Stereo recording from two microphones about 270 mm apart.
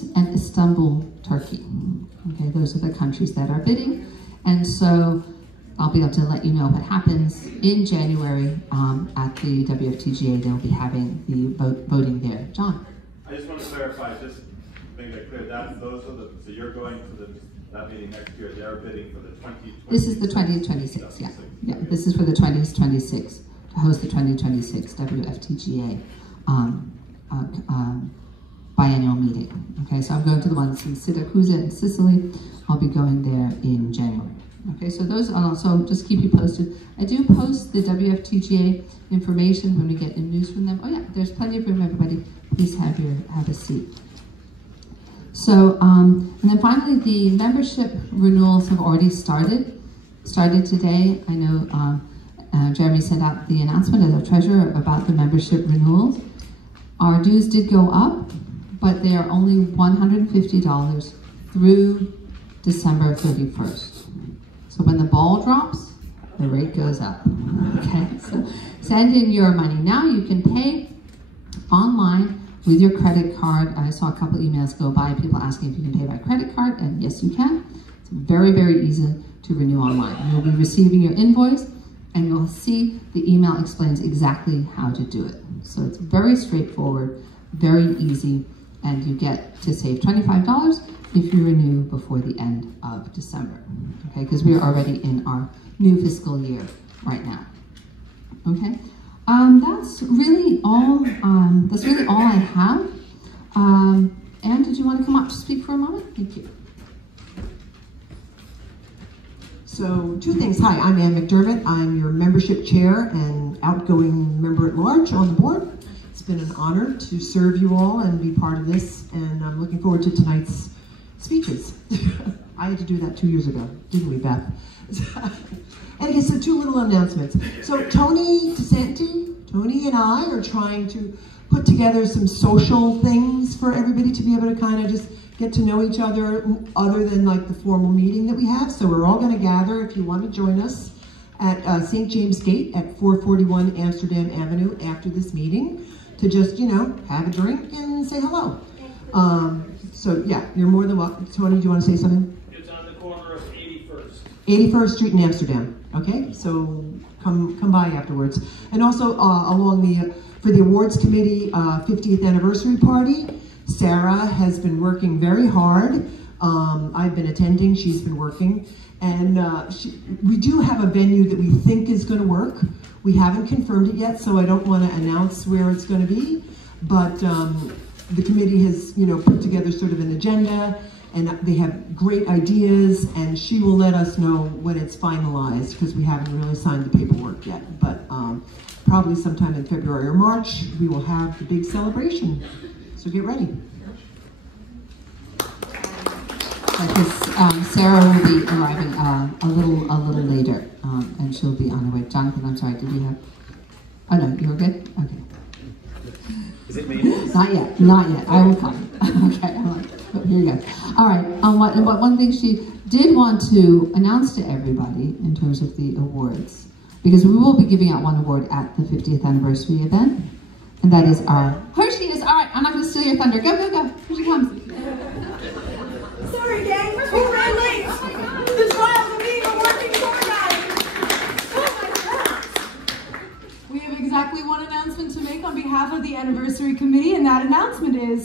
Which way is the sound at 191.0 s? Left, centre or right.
Left.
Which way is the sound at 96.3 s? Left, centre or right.
Centre.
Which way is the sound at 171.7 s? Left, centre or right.
Left.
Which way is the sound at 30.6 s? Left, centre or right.
Left.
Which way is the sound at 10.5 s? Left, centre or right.
Centre.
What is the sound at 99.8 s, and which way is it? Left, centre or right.
A woman's voice, left.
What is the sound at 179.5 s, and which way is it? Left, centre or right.
Speech, left.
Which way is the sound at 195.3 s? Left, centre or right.
Left.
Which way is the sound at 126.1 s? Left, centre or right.
Left.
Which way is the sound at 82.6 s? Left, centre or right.
Centre.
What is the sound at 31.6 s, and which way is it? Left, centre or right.
Speech, left.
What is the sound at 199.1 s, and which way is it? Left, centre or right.
Speech, left.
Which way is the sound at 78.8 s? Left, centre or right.
Left.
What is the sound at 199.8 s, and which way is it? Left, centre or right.
A man's voice, left.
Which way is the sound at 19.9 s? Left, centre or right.
Centre.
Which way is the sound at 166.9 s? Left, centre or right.
Left.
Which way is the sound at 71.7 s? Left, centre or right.
Left.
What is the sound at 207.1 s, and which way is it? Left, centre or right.
A man's voice, centre.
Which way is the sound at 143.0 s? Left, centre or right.
Left.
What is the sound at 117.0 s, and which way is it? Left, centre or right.
A woman's voice, left.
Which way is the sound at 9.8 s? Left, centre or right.
Left.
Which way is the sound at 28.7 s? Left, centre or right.
Left.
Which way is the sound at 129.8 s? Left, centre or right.
Left.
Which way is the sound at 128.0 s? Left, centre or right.
Left.